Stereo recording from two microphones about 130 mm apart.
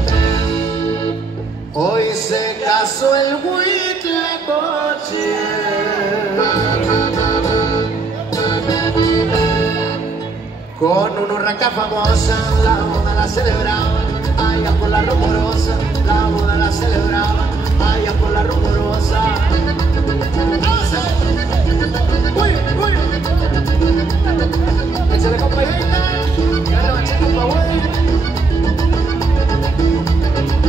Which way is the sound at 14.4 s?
25° left (ahead or behind).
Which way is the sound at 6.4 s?
25° left (ahead or behind).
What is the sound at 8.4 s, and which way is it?
Music, 25° left (ahead or behind).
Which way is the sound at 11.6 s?
25° left (ahead or behind).